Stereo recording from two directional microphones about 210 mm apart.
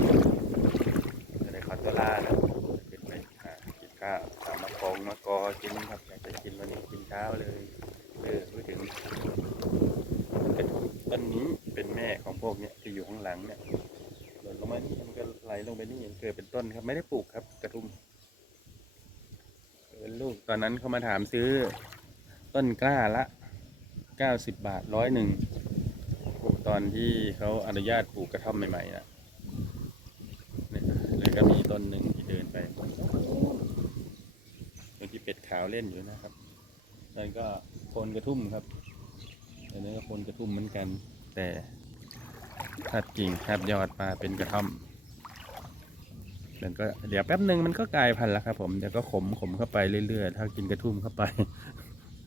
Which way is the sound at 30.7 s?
25° right (ahead or behind).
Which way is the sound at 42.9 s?
10° right (ahead or behind).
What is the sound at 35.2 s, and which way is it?
Speech, 35° right (ahead or behind).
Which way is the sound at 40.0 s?
50° right (ahead or behind).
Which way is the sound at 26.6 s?
15° right (ahead or behind).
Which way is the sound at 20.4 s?
10° right (ahead or behind).